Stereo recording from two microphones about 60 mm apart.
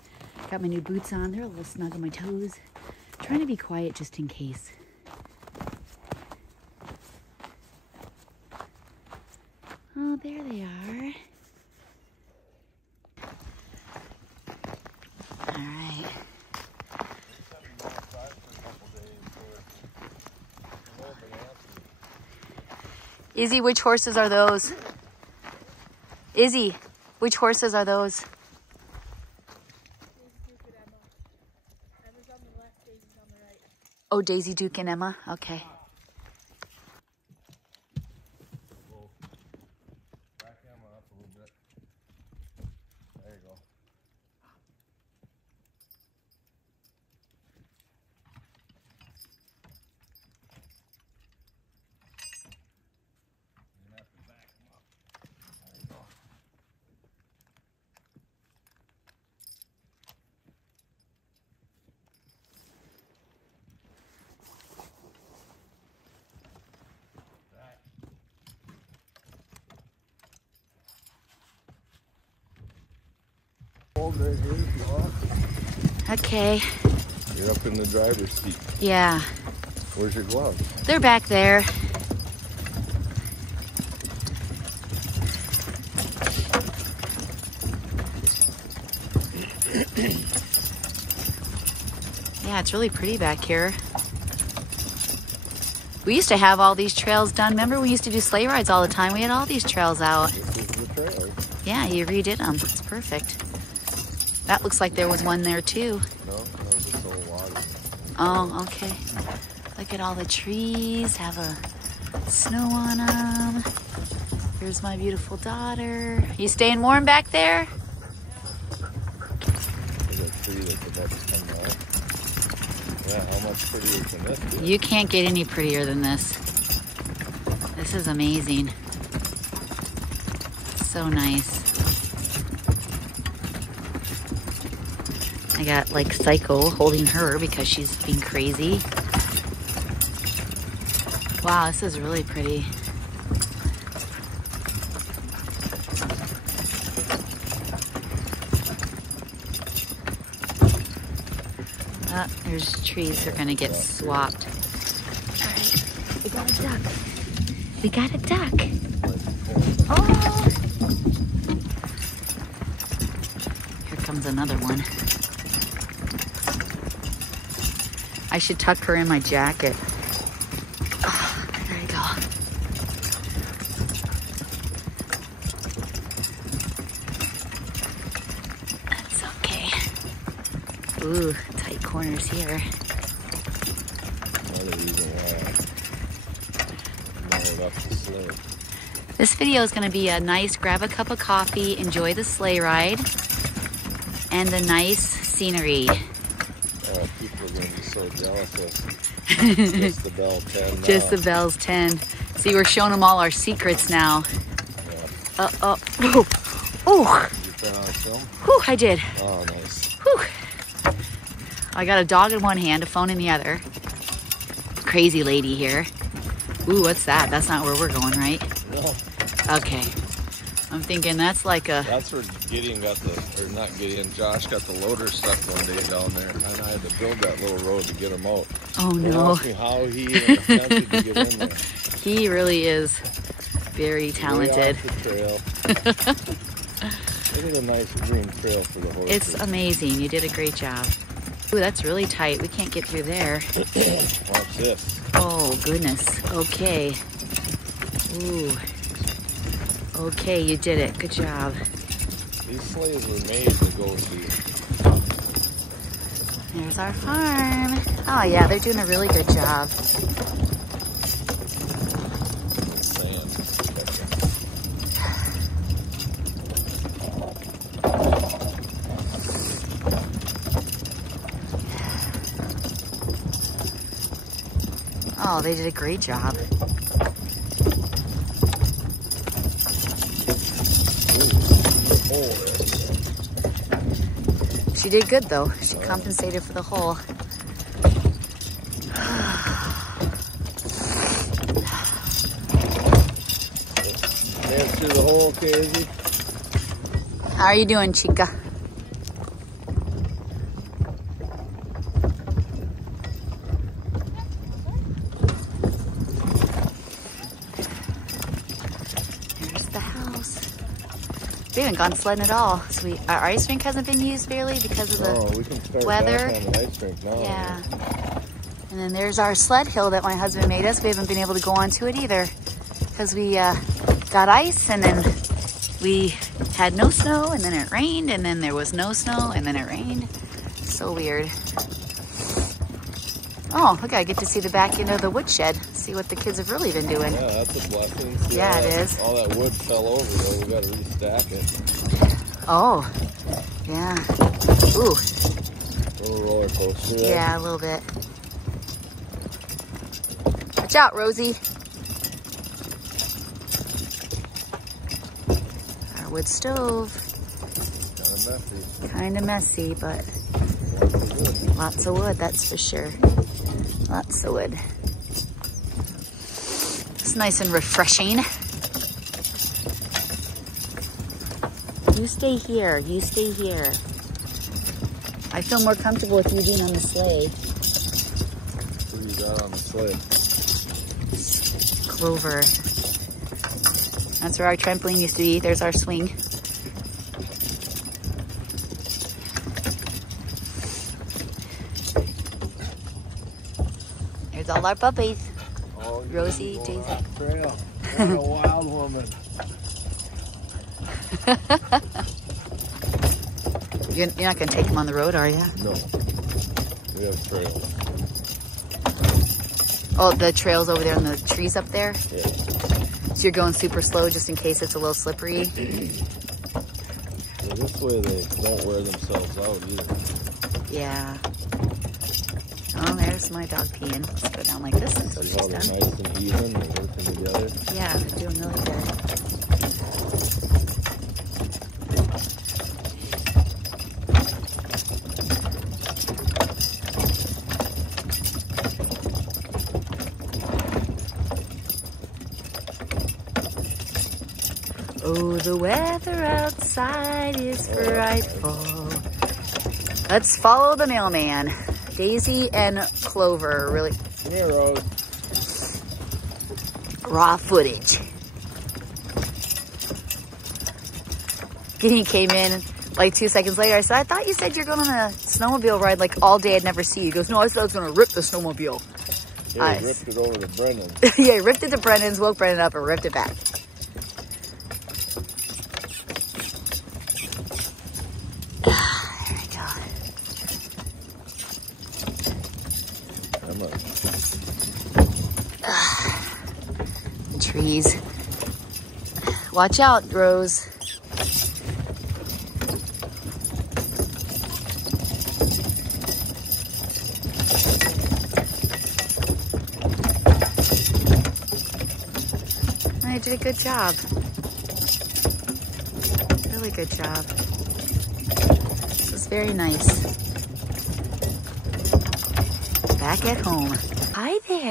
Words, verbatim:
Got my new boots on. They're a little snug on my toes. Trying to be quiet just in case. Oh, there they are. All right. Izzy, which horses are those? Izzy, which horses are those? Oh, Daisy, Duke, and Emma? Okay. Back Emma up a little bit. There you go. You're gonna have to back them up. There you go. Right here if you want. Okay. You're up in the driver's seat. Yeah. Where's your gloves? They're back there. Yeah, it's really pretty back here. We used to have all these trails done. Remember, we used to do sleigh rides all the time. We had all these trails out. This is the trail. Yeah, you redid them. It's perfect. That looks like there was one there too. No, no, just all water. Oh, okay. Look at all the trees, have a snow on them. Here's my beautiful daughter. You staying warm back there? There's a tree that's about to come down. Yeah, how much prettier can this be? You can't get any prettier than this. This is amazing. So nice. I got like Psycho holding her because she's being crazy. Wow, this is really pretty. Oh, there's trees that are gonna get swapped. All right, we got a duck. We got a duck. Oh! Here comes another one. I should tuck her in my jacket. Oh, there you go. That's okay. Ooh, tight corners here. Another reason why I loaded up the sleigh. This video is going to be a nice grab a cup of coffee, enjoy the sleigh ride, and the nice scenery. Oh, people are going to be so jealous of just the Bell ten now. Just the Bell's ten. See, we're showing them all our secrets now. Yeah. Uh, uh, oh, oh. Did you put on film? Whew, I did. Oh, nice. Whew. I got a dog in one hand, a phone in the other. Crazy lady here. Ooh, what's that? That's not where we're going, right? No. Okay. I'm thinking that's like a... That's where Gideon got the... Or not Gideon, Josh got the loader stuck one day down there. And I had to build that little road to get him out. Oh, no. Don't ask me how he attempted to get in there. He really is very talented. Way off the trail. Look at a nice green trail for the horses. It's amazing. You did a great job. Ooh, that's really tight. We can't get through there. Watch this. Oh, goodness. Okay. Ooh. Okay, you did it. Good job. These sleighs were made to go through. There's our farm. Oh, yeah, they're doing a really good job. Oh, they did a great job. She did good though. She compensated for the hole. Dance through the hole, Casey. How are you doing, Chica? Here's the house. We haven't gone sledding at all. So we, our ice rink hasn't been used barely because of the oh, we can start weather. Back on the ice rink now. Yeah. And then there's our sled hill that my husband made us. We haven't been able to go onto it either because we uh, got ice and then we had no snow and then it rained and then there was no snow and then it rained. So weird. Oh, look, I get to see the back end of the woodshed. See what the kids have really been doing. Yeah, that's a blessing. See, yeah, it that, is. All that wood fell over though. We got to restack it. Oh, yeah. Ooh. A little roller coaster there. Yeah, a little bit. Watch out, Rosie. Our wood stove. Kind of messy. Kind of messy, but lots of wood. Lots of wood, that's for sure. Lots of wood. It's nice and refreshing. You stay here. You stay here. I feel more comfortable with you being on the sleigh. What do you got on the sleigh? Clover. That's where our trampoline used to be. There's our swing. There's all our puppies. Oh, Rosie, Daisy. Trail. What a wild woman. You're, you're not going to take them on the road, are you? No. We have trails. Oh, the trails over there and the trees up there? Yeah. So you're going super slow just in case it's a little slippery? Yeah, this way they won't wear themselves out either. Yeah. Oh, there's my dog peeing. Let's go down like this until she's done. Nice and even, they're working together. Yeah, they're doing really good. Oh, the weather outside is frightful. Let's follow the mailman. Daisy and Clover, really. Come here, Rose. Raw footage. He came in like two seconds later. I said, I thought you said you're going on a snowmobile ride like all day. I'd never see you. He goes, no, I said I was going to rip the snowmobile. Yeah, he ripped it over to Brennan. Yeah, he ripped it to Brennan's, woke Brennan up, and ripped it back. Trees. Watch out, Rose. I did a good job. Really good job. This is very nice. Back at home. Hi there.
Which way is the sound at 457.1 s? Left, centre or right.
Centre.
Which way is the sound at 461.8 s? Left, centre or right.
Left.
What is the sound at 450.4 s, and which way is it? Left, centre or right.
Speech, left.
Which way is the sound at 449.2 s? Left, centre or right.
Centre.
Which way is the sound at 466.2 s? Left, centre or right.
Left.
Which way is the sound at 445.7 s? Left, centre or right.
Centre.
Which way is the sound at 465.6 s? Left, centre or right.
Left.